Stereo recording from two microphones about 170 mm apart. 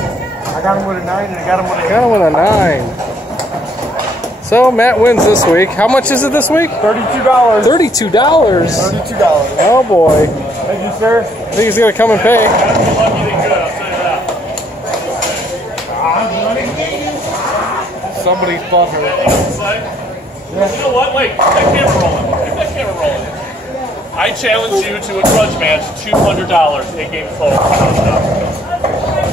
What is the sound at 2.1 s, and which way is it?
Speech, 15° left (ahead or behind).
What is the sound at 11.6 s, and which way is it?
Speech, 10° left (ahead or behind).